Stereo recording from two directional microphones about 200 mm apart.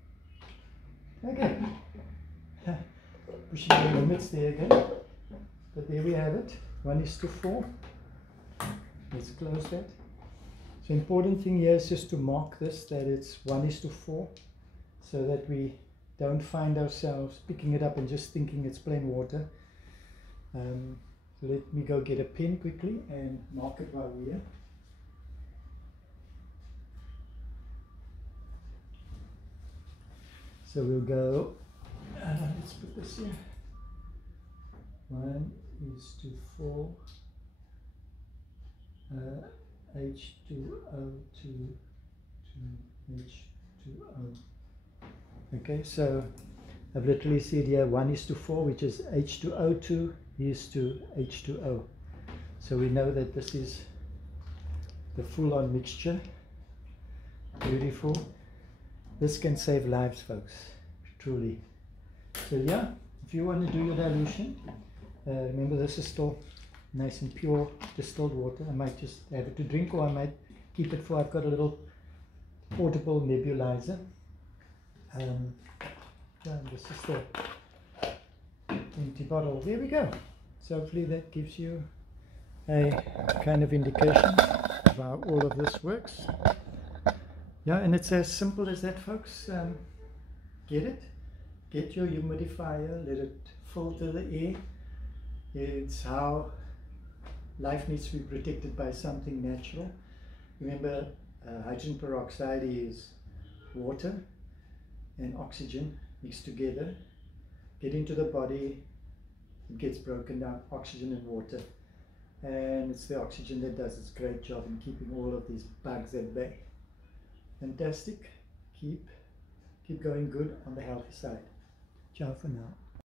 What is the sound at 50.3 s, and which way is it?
Speech, 10° left (ahead or behind).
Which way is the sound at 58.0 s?
10° left (ahead or behind).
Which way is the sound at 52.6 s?
10° left (ahead or behind).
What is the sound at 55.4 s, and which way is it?
Speech, 15° left (ahead or behind).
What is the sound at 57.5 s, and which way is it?
Speech, 5° right (ahead or behind).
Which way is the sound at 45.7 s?
10° left (ahead or behind).